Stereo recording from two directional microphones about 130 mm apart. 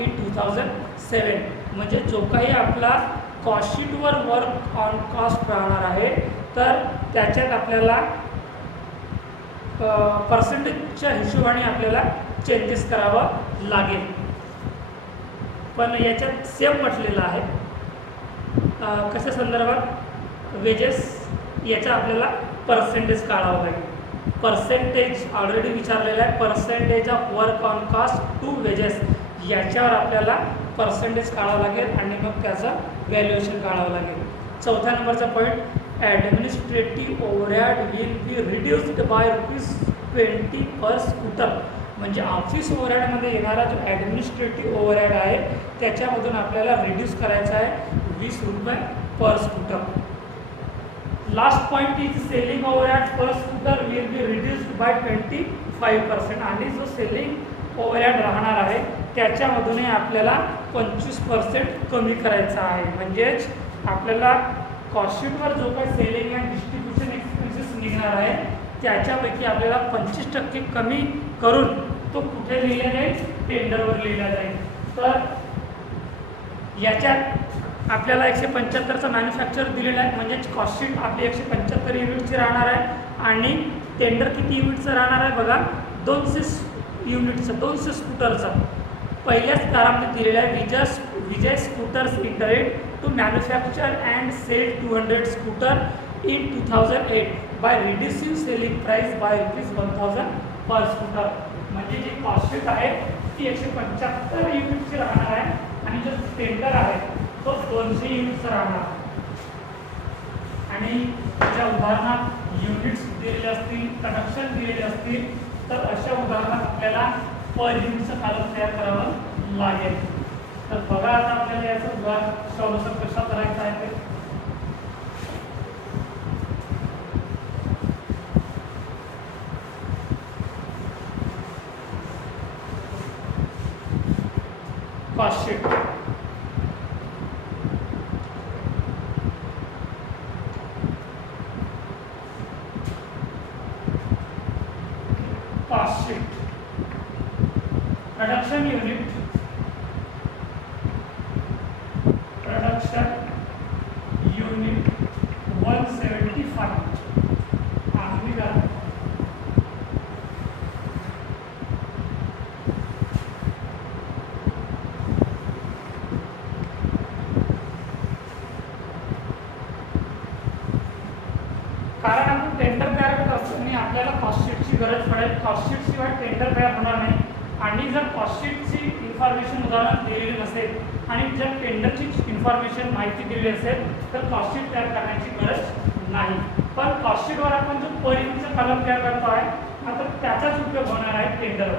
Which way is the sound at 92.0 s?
15° left (ahead or behind).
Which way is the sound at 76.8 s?
20° left (ahead or behind).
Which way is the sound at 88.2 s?
30° left (ahead or behind).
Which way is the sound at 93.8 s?
25° left (ahead or behind).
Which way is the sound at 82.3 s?
15° left (ahead or behind).